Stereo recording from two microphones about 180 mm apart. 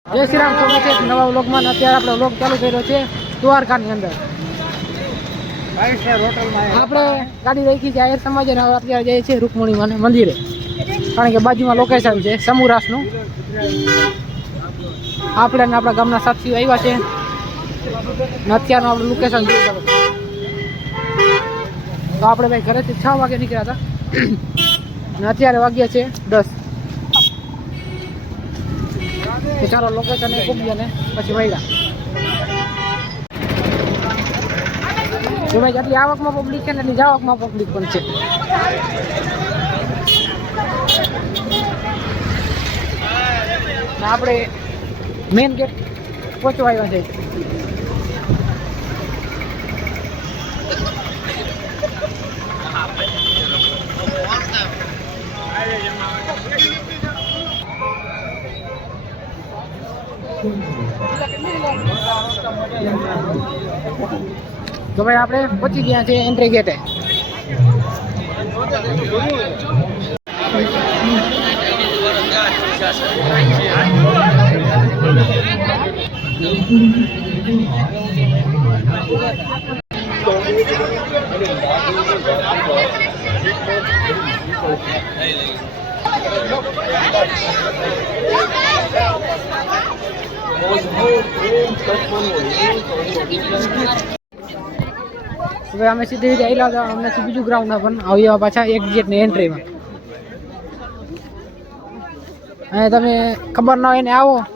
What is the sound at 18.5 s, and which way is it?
Speech, 5° right (ahead or behind).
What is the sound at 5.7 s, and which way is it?
Speech, 55° right (ahead or behind).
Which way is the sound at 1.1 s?
Centre (ahead or behind).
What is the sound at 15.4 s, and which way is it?
Speech, 10° right (ahead or behind).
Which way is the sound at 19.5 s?
55° right (ahead or behind).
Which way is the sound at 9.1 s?
10° right (ahead or behind).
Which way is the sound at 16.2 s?
Centre (ahead or behind).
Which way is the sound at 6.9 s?
20° left (ahead or behind).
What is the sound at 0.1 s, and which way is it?
Speech, 15° left (ahead or behind).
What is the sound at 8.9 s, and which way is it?
Speech, centre (ahead or behind).